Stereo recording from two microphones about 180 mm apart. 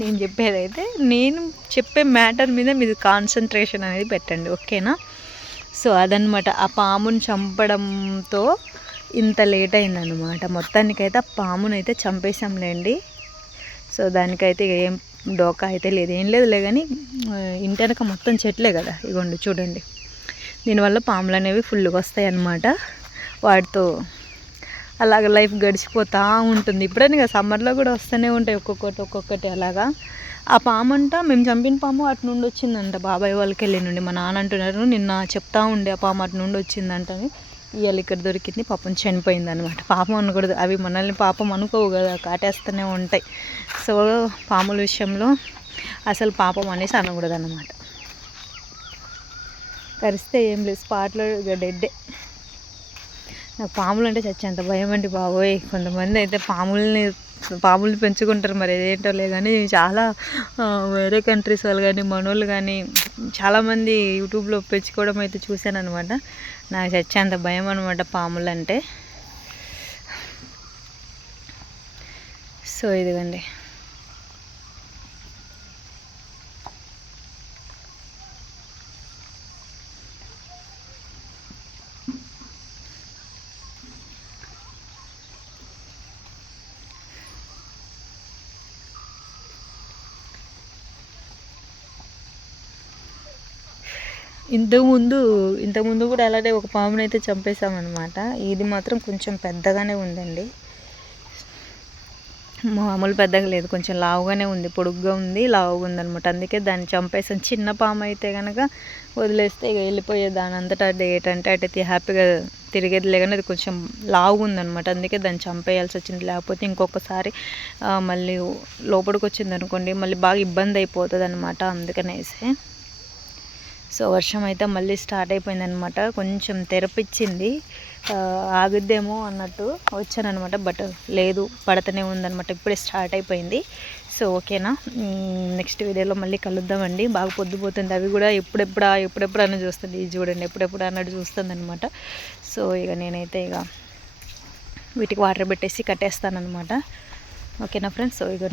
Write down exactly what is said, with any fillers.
నేను చెప్పేది అయితే నేను చెప్పే మ్యాటర్ మీద మీరు కాన్సన్ట్రేషన్ అనేది పెట్టండి, ఓకేనా? సో అదనమాట, ఆ పాముని చంపడంతో ఇంత లేట్ అయిందనమాట. మొత్తానికైతే ఆ పాముని అయితే చంపేసాంలేండి. సో దానికైతే ఏం డోకా అయితే లేదు, ఏం లేదులే. కానీ ఇంటెనక మొత్తం చెట్లే కదా, ఇగోండి చూడండి. దీనివల్ల పాములు అనేవి ఫుల్గా వస్తాయి అన్నమాట. వాటితో అలాగ లైఫ్ గడిచిపోతూ ఉంటుంది. ఇప్పుడని కదా సమ్మర్లో కూడా వస్తూనే ఉంటాయి ఒక్కొక్కటి ఒక్కొక్కటి అలాగా. ఆ పాము అంట మేము చంపిన పాము అటు నుండి వచ్చిందంట, బాబాయ్ వాళ్ళకి వెళ్ళి నుండి. మా నాన్న అంటున్నారు నిన్న చెప్తా ఉండే ఆ పాము అటు నుండి వచ్చిందంటని. ఇవాళ ఇక్కడ దొరికింది, పాపం చనిపోయింది అనమాట. పాపం అనకూడదు, అవి మనల్ని పాపం అనుకోవు కదా, కాటేస్తూనే ఉంటాయి. సో పాముల విషయంలో అసలు పాపం అనేసి అనకూడదు అన్నమాట. కరిస్తే ఏం లేదు, స్పాట్లో డెడ్డే. నాకు పాములు అంటే చచ్చేంత భయం అండి బాబోయ్. కొంతమంది అయితే పాముల్ని పాములు పెంచుకుంటారు, మరి ఏదేంటో లే. కానీ చాలా వేరే కంట్రీస్ వాళ్ళు కానీ మనోళ్ళు కానీ చాలామంది యూట్యూబ్లో పెంచుకోవడం అయితే చూశాను అనమాట. నాకు చచ్చేంత భయం అనమాట పాములు అంటే. సో ఇదిగండి, ఇంతకుముందు ఇంతకుముందు కూడా అలాగే ఒక పాముని అయితే చంపేసామన్నమాట. ఇది మాత్రం కొంచెం పెద్దగానే ఉందండి, మామూలు పెద్దగా లేదు, కొంచెం లావుగానే ఉంది, పొడుగ్గా ఉంది, లావుగా ఉందనమాట. అందుకే దాన్ని చంపేసాం. చిన్న పాము అయితే కనుక వదిలేస్తే ఇక వెళ్ళిపోయే దాని అంతటా ఏంటంటే అటు హ్యాపీగా తిరిగేది లేదని అది కొంచెం లావుగా ఉందనమాట. అందుకే దాన్ని చంపేయాల్సి వచ్చింది. లేకపోతే ఇంకొకసారి మళ్ళీ లోపలికి వచ్చింది అనుకోండి, మళ్ళీ బాగా ఇబ్బంది అయిపోతుంది అనమాట. అందుకనేసి సో వర్షం అయితే మళ్ళీ స్టార్ట్ అయిపోయింది అనమాట. కొంచెం తెరపిచ్చింది, ఆగుద్దేమో అన్నట్టు వచ్చానమాట. బట్ లేదు, పడుతూనే ఉందన్నమాట. ఇప్పుడే స్టార్ట్ అయిపోయింది. సో ఓకేనా, నెక్స్ట్ వీడియోలో మళ్ళీ కలుద్దామండి. బాగా పొద్దుపోతుంది, అవి కూడా ఎప్పుడెప్పుడా ఎప్పుడెప్పుడు అని చూస్తుంది. ఇది చూడండి, ఎప్పుడెప్పుడు అన్నట్టు చూస్తుంది అనమాట. సో ఇక నేనైతే ఇక వీటికి వాటర్ పెట్టేసి కట్టేస్తానమాట. ఓకేనా ఫ్రెండ్స్. సో ఇక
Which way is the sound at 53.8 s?
Centre (ahead or behind).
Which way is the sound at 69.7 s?
15° left (ahead or behind).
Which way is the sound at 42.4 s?
15° left (ahead or behind).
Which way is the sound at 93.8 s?
10° left (ahead or behind).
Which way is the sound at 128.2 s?
5° left (ahead or behind).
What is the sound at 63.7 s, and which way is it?
Speech, 10° left (ahead or behind).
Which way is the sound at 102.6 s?
5° left (ahead or behind).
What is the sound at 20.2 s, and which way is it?
Cricket, 5° left (ahead or behind).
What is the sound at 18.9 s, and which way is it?
Speech, 10° left (ahead or behind).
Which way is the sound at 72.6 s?
Centre (ahead or behind).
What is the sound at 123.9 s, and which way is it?
Speech, 5° right (ahead or behind).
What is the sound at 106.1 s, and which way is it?
Speech, 10° left (ahead or behind).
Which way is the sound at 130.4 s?
Centre (ahead or behind).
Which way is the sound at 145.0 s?
Centre (ahead or behind).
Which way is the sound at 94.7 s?
25° left (ahead or behind).